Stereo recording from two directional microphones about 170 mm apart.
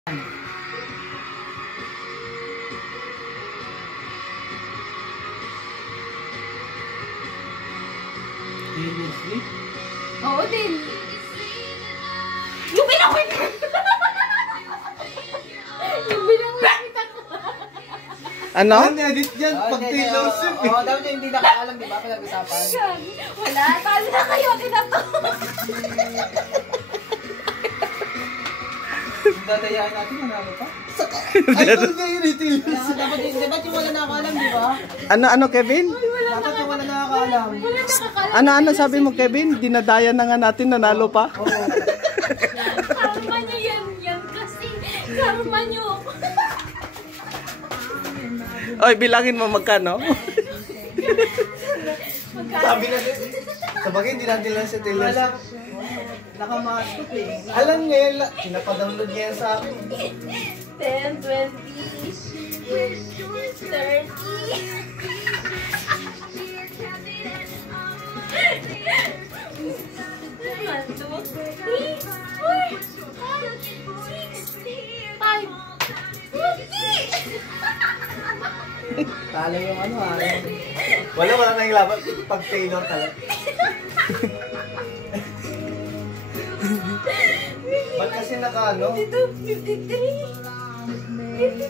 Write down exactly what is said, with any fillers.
Seriously? Oo din. Yung binawin ka! Yung binawin ka! Ano? Ano edit dyan? Pag Taylor Swift eh. Oo, dapat hindi nakakalam, di ba? Pinag-usapan. Wala, talo na kayo. Kinato. Dadayain natin, manalo pa? Idol na yun eh, Taylor Swift. Dapat yung wala nakakalam, di ba? Ano, ano, Kevin? Dapat yung wala nakakalam. Ano, ano sabi mo, Kevin? Dinadaya na nga natin, nanalo pa? Oo. Karma nyo yan, yan kasi. Karma nyo. Oy, bilangin mo magkano? Sabi na din. Sabagay, hindi natin lang sa Taylor Swift. Nakamastok eh. Alam niya yan, sinapadownload niya yan sa akin. ten, twenty, thirty. one, two, three, four, five, six, five. Talo yung ano ah. Wala, wala nang laban. Pag Taylor talaga. Ba't kasi naka ano? fifty-three.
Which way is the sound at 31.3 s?
Centre (ahead or behind).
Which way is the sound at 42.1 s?
15° left (ahead or behind).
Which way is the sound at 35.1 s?
20° left (ahead or behind).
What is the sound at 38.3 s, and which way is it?
Speech, 25° left (ahead or behind).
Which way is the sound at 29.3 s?
Centre (ahead or behind).